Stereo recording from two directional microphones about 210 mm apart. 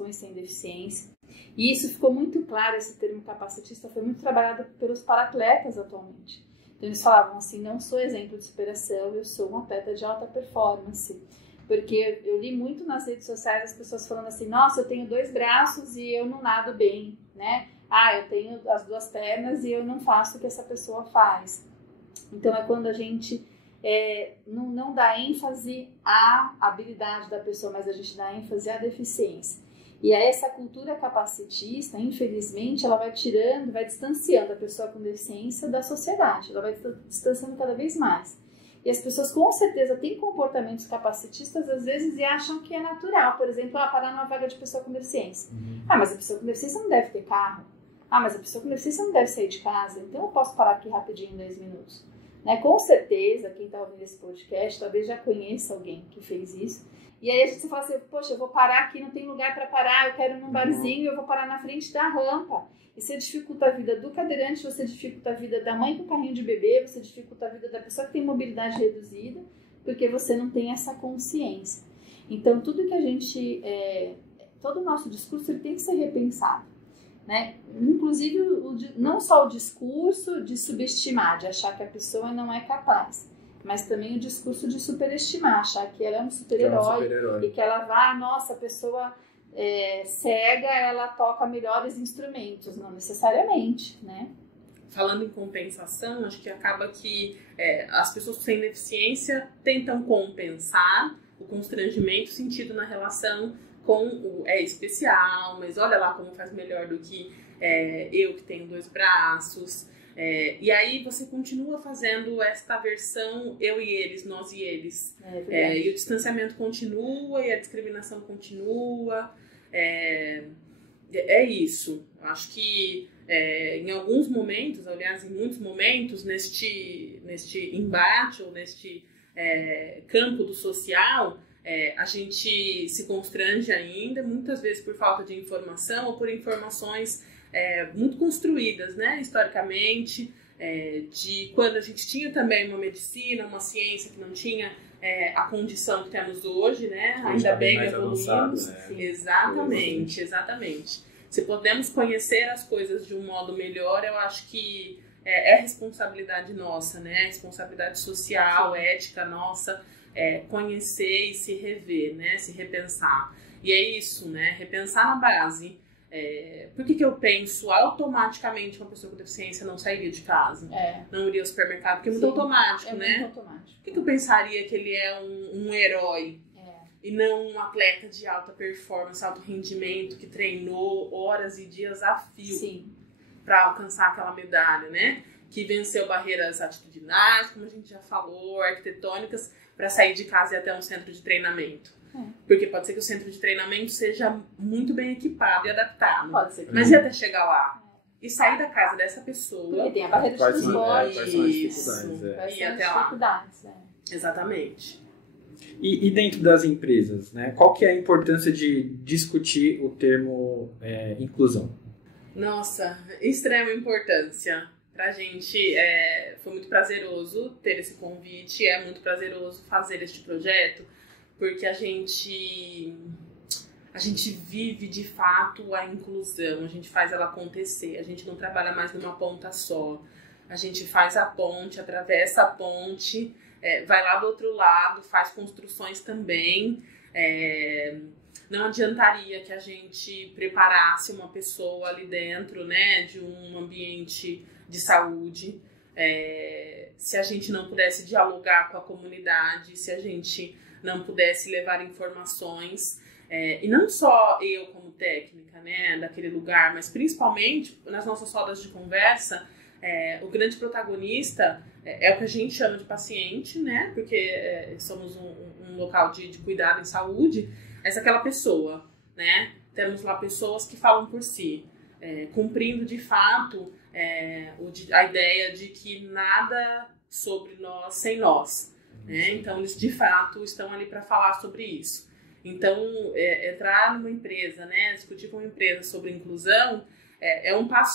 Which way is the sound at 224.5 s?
50° right (ahead or behind).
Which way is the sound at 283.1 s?
45° right (ahead or behind).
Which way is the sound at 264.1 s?
45° right (ahead or behind).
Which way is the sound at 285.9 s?
50° right (ahead or behind).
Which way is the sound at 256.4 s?
45° right (ahead or behind).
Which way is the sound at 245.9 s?
45° right (ahead or behind).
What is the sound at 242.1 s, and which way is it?
A woman's voice, 50° right (ahead or behind).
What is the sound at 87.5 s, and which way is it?
A woman's voice, 25° left (ahead or behind).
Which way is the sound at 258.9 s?
45° right (ahead or behind).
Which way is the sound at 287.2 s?
50° right (ahead or behind).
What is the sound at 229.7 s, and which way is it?
Speech, 50° right (ahead or behind).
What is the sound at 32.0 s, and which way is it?
A woman's voice, 25° left (ahead or behind).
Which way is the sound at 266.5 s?
50° right (ahead or behind).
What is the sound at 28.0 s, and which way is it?
A woman's voice, 25° left (ahead or behind).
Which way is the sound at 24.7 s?
25° left (ahead or behind).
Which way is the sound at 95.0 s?
50° right (ahead or behind).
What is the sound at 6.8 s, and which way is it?
A woman's voice, 25° left (ahead or behind).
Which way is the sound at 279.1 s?
45° right (ahead or behind).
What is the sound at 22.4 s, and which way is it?
A woman's voice, 25° left (ahead or behind).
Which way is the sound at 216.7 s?
50° right (ahead or behind).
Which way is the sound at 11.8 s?
25° left (ahead or behind).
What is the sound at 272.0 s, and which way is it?
Speech, 50° right (ahead or behind).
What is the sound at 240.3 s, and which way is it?
A woman's voice, 50° right (ahead or behind).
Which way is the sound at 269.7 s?
50° right (ahead or behind).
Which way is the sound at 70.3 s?
20° left (ahead or behind).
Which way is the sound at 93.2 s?
25° left (ahead or behind).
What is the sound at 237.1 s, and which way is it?
Speech, 50° right (ahead or behind).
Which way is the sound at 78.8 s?
25° left (ahead or behind).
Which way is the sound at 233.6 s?
50° right (ahead or behind).